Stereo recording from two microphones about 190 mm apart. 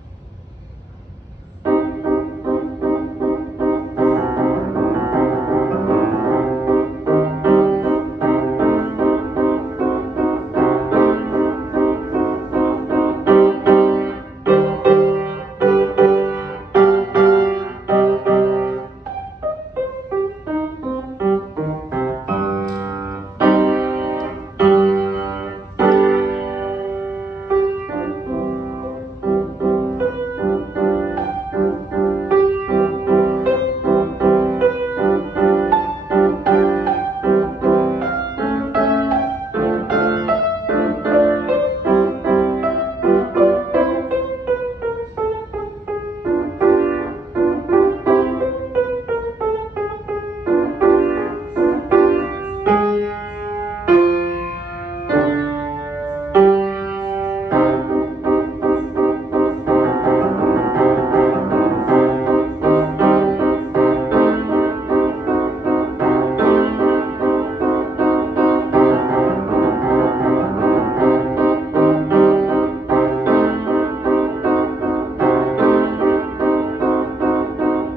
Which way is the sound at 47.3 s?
15° right (ahead or behind).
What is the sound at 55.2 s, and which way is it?
Music, 20° right (ahead or behind).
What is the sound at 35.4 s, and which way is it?
Music, 5° right (ahead or behind).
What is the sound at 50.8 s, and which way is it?
Music, 20° right (ahead or behind).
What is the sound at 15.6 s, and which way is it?
Music, 20° right (ahead or behind).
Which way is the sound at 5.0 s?
15° right (ahead or behind).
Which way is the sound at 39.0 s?
20° right (ahead or behind).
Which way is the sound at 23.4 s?
20° right (ahead or behind).